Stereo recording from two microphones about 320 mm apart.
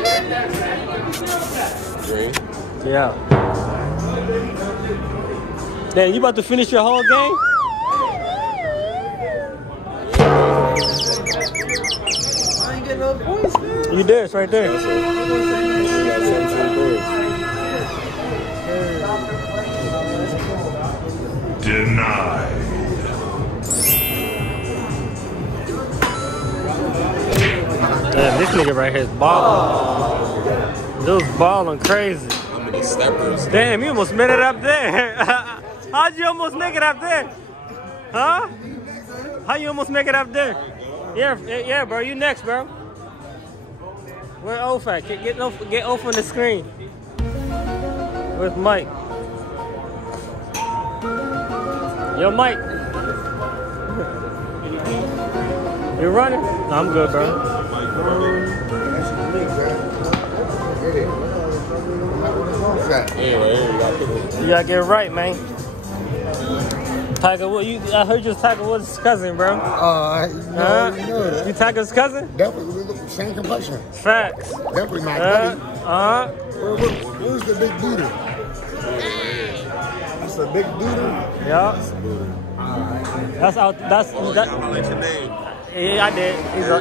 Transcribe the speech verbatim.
Green. Yeah. Damn, you about to finish your whole game? I ain't getting no points, man. You did, it's right there. Denied. Damn, this nigga right here is balling. Dude's balling crazy. I'm in the steppers. Damn, you almost made it up there. How'd you almost make it up there? Huh? How you almost make it up there? Yeah, yeah, bro. You next, bro. Where O F at? Get, get, get O F on the screen. Where's Mike? Yo, Mike. You running? No, I'm good, bro. You gotta get it right, man. Tiger Woods, you, I heard you was Tiger Woods' cousin, bro. Uh, you know, huh? You know that. You Tiger's cousin? Definitely, same complexion. Facts. Definitely my uh, buddy. Uh-huh. Where, where, where's the big dude? That's the big dude? Yeah. That's out, that's... That, I'm gonna let your name. Yeah, I did. He's a,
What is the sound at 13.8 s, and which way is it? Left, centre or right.
Speech, centre.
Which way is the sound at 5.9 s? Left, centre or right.
Centre.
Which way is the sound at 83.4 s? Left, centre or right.
Centre.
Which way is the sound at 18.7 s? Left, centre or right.
Centre.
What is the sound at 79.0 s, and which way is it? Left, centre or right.
Music, centre.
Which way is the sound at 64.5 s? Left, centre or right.
Centre.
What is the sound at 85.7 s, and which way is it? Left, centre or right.
Speech, centre.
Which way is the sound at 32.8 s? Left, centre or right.
Centre.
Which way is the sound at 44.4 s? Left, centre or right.
Centre.